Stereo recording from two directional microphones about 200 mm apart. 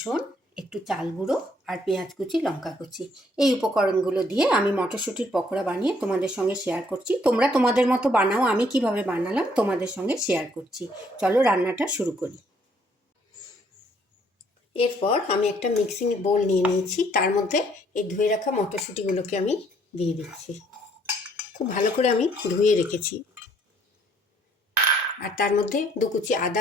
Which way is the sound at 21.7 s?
35° left (ahead or behind).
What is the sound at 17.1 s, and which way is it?
Speech, 40° left (ahead or behind).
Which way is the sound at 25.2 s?
45° left (ahead or behind).